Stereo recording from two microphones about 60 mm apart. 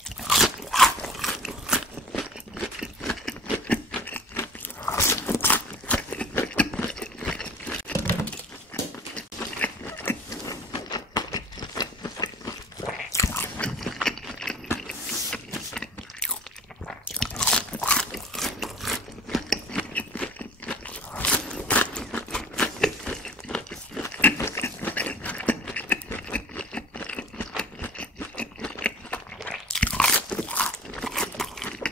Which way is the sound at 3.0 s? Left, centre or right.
Centre.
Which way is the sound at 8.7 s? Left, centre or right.
Left.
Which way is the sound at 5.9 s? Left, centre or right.
Left.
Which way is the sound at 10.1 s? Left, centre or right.
Left.